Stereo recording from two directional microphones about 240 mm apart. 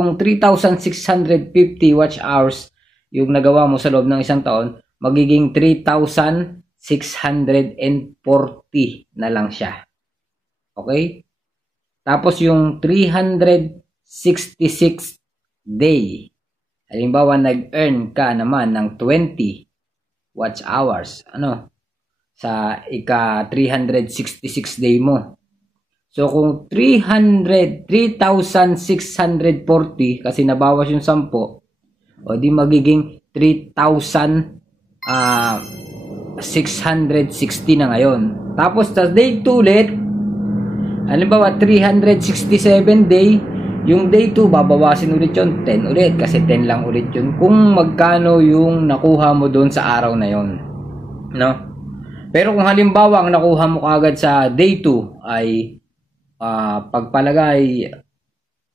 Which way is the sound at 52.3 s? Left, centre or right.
Centre.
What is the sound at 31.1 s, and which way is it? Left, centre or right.
Speech, centre.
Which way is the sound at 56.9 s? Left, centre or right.
Centre.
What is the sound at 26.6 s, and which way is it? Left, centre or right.
Speech, centre.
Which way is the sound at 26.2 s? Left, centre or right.
Centre.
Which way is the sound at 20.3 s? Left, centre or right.
Centre.